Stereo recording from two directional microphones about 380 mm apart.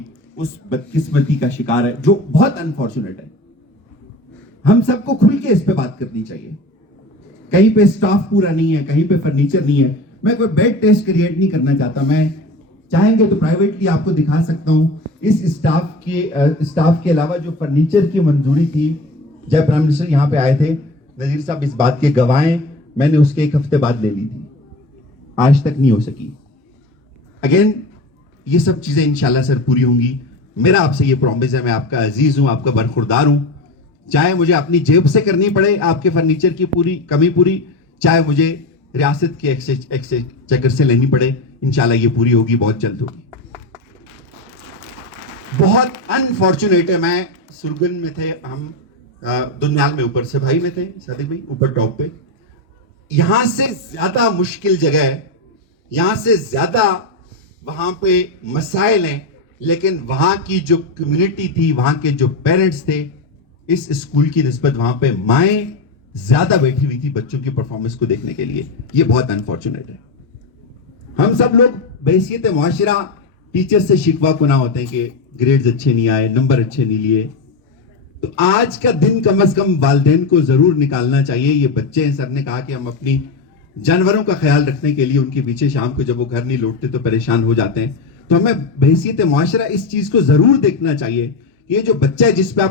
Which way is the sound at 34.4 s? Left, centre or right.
Left.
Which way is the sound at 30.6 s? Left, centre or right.
Left.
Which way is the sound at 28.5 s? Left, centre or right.
Left.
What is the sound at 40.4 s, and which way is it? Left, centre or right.
A man's voice, left.